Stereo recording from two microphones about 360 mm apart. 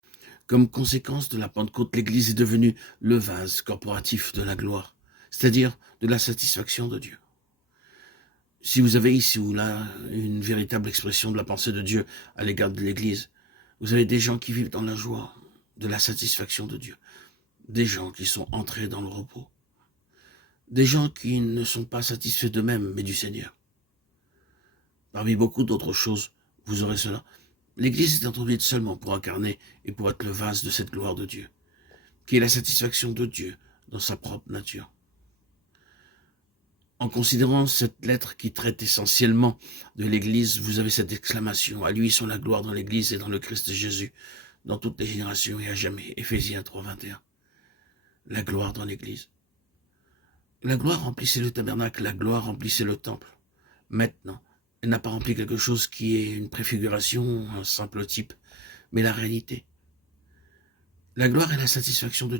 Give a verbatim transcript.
Comme conséquence de la Pentecôte, l'Église est devenue le vase corporatif de la gloire, c'est-à-dire de la satisfaction de Dieu. Si vous avez ici ou là une véritable expression de la pensée de Dieu à l'égard de l'Église, vous avez des gens qui vivent dans la joie de la satisfaction de Dieu, des gens qui sont entrés dans le repos, des gens qui ne sont pas satisfaits d'eux-mêmes, mais du Seigneur. Parmi beaucoup d'autres choses, vous aurez cela. L'Église est introduite seulement pour incarner et pour être le vase de cette gloire de Dieu, qui est la satisfaction de Dieu dans sa propre nature. En considérant cette lettre qui traite essentiellement de l'Église, vous avez cette exclamation, « À lui sont la gloire dans l'Église et dans le Christ Jésus, dans toutes les générations et à jamais. » Éphésiens trois, vingt et un. La gloire dans l'Église. La gloire remplissait le tabernacle, la gloire remplissait le temple. Maintenant, elle n'a pas rempli quelque chose qui est une préfiguration, un simple type, mais la réalité. La gloire est la satisfaction de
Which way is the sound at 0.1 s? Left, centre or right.
Right.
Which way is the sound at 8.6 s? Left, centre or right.
Right.